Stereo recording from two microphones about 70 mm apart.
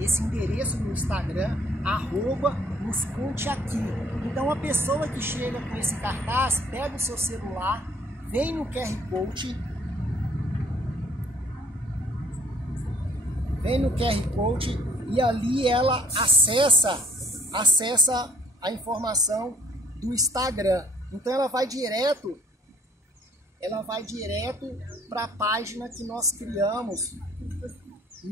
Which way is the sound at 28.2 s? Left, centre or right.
Centre.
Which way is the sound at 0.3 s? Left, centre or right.
Right.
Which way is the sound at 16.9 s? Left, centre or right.
Right.